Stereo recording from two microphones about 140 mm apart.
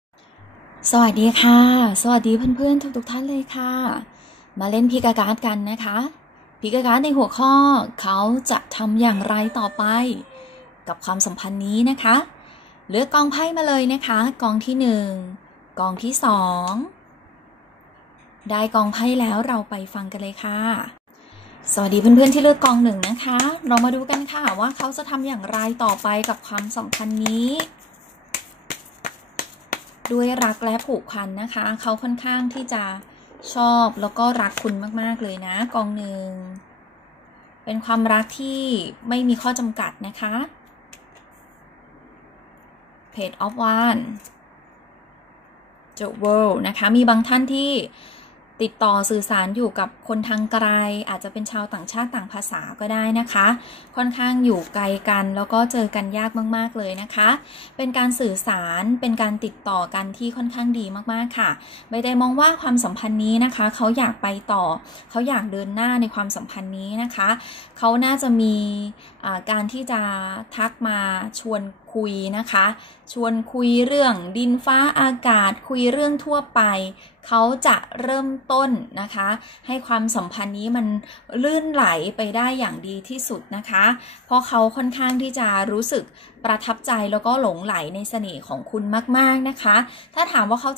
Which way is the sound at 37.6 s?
40° left (ahead or behind).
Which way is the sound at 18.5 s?
40° left (ahead or behind).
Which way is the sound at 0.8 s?
35° left (ahead or behind).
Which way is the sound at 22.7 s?
40° left (ahead or behind).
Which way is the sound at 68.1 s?
40° left (ahead or behind).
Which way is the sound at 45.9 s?
45° left (ahead or behind).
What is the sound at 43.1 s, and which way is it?
A woman's voice, 45° left (ahead or behind).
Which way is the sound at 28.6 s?
80° left.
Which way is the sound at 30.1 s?
40° left (ahead or behind).